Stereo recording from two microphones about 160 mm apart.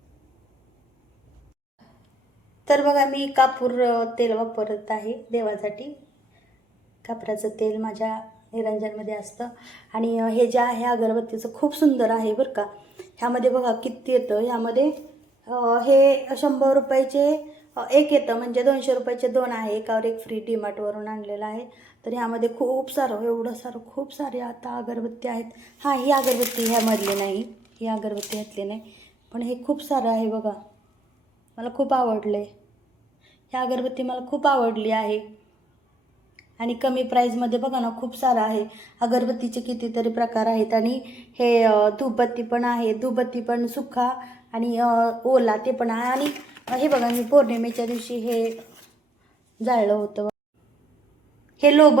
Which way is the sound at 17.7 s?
15° right (ahead or behind).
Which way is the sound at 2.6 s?
10° left (ahead or behind).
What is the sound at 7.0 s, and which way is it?
Speech, 10° left (ahead or behind).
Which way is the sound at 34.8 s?
5° right (ahead or behind).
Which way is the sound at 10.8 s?
10° right (ahead or behind).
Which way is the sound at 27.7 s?
15° right (ahead or behind).